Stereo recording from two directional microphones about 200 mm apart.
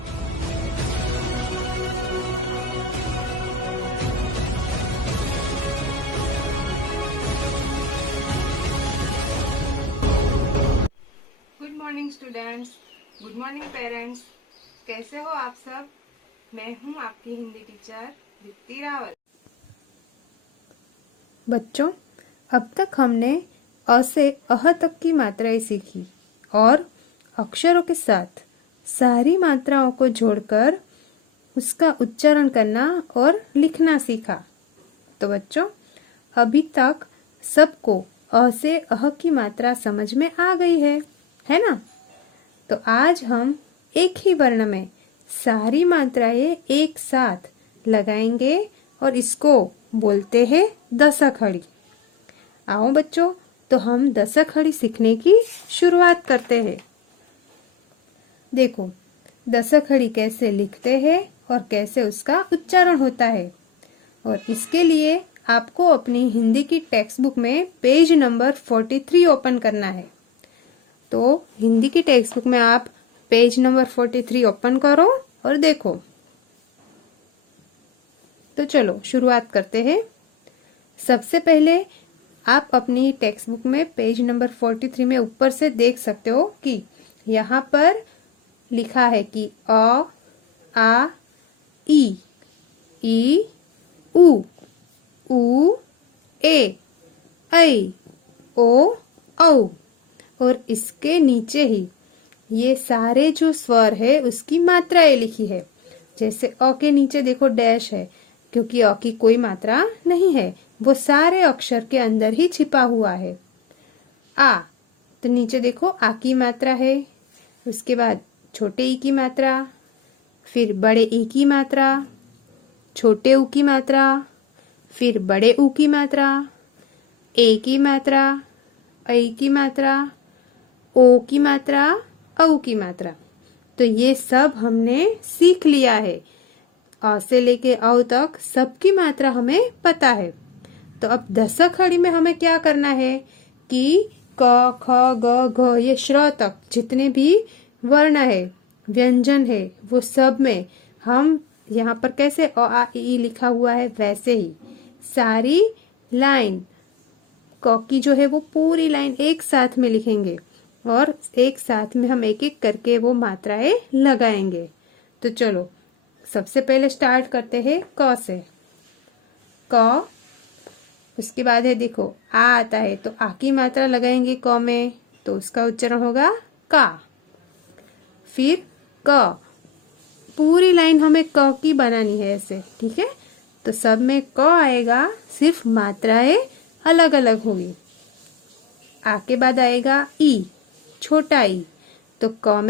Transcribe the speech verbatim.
Good morning students, good morning parents, कैसे हो आप सब। मैं हूं आपकी हिंदी टीचर दीप्ति रावल। बच्चों, अब तक हमने अ से अह तक की मात्राएं सीखी और अक्षरों के साथ सारी मात्राओं को जोड़कर उसका उच्चारण करना और लिखना सीखा। तो बच्चों, अभी तक सबको अ से अह की मात्रा समझ में आ गई है, है ना। तो आज हम एक ही वर्ण में सारी मात्राएं एक साथ लगाएंगे और इसको बोलते हैं दस्तखड़ी। आओ बच्चों, तो हम दस्तखड़ी सीखने की शुरुआत करते हैं। देखो दस्तखड़ी कैसे लिखते हैं और कैसे उसका उच्चारण होता है। और इसके लिए आपको अपनी हिंदी की टेक्स्ट बुक में पेज नंबर तैंतालीस ओपन करना है। तो हिंदी की टेक्स्ट बुक में आप पेज नंबर तैंतालीस ओपन करो और देखो। तो चलो शुरुआत करते हैं। सबसे पहले आप अपनी टेक्स्ट बुक में पेज नंबर तैंतालीस में ऊपर से देख सकते हो कि यहाँ पर लिखा है कि अ, आ, ई, ई, उ, उ, ए, ऐ, ओ, औ। और इसके नीचे ही ये सारे जो स्वर है उसकी मात्राएं लिखी है। जैसे अ के नीचे देखो डैश है, क्योंकि अ की कोई मात्रा नहीं है, वो सारे अक्षर के अंदर ही छिपा हुआ है। आ, तो नीचे देखो आ की मात्रा है, उसके बाद छोटे ई की मात्रा, फिर बड़े ई की मात्रा, छोटे उ की मात्रा, फिर बड़े उ की मात्रा, ए की मात्रा, ऐ की मात्रा, ओ की मात्रा, औ की मात्रा। तो ये सब हमने सीख लिया है। अ से लेके औ तक सबकी मात्रा हमें पता है। तो अब दस्तखड़ी में हमें क्या करना है कि क, ख, ग, घ ये श्र तक जितने भी वर्ण है, व्यंजन है, वो सब में हम यहाँ पर कैसे अ, आ, इ, ई लिखा हुआ है वैसे ही सारी लाइन क की जो है वो पूरी लाइन एक साथ में लिखेंगे और एक साथ में हम एक एक करके वो मात्राएं लगाएंगे। तो चलो सबसे पहले स्टार्ट करते हैं क से। क, उसके बाद है देखो आ आता है, तो आ की मात्रा लगाएंगे क में, तो उसका उच्चारण होगा का। फिर क, पूरी लाइन हमें क की बनानी है ऐसे, ठीक है। तो सब में क आएगा, सिर्फ मात्राएं अलग अलग होगी। आ के बाद आएगा ई, छोटा ई, तो क में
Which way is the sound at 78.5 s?
50° left (ahead or behind).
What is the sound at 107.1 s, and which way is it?
Speech, 50° left (ahead or behind).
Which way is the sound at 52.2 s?
55° left (ahead or behind).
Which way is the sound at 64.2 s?
55° left (ahead or behind).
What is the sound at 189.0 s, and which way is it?
Speech, 50° left (ahead or behind).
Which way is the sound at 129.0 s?
50° left (ahead or behind).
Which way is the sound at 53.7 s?
55° left (ahead or behind).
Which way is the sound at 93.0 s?
55° left (ahead or behind).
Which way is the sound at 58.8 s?
55° left (ahead or behind).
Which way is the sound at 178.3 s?
45° left (ahead or behind).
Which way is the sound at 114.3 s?
45° left (ahead or behind).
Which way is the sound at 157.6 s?
50° left (ahead or behind).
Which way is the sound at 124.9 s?
40° left (ahead or behind).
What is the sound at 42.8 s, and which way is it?
A woman's voice, 55° left (ahead or behind).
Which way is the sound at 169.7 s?
50° left (ahead or behind).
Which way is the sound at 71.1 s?
45° left (ahead or behind).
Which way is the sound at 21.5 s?
45° left (ahead or behind).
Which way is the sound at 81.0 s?
45° left (ahead or behind).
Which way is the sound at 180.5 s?
45° left (ahead or behind).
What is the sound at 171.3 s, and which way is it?
Speech, 45° left (ahead or behind).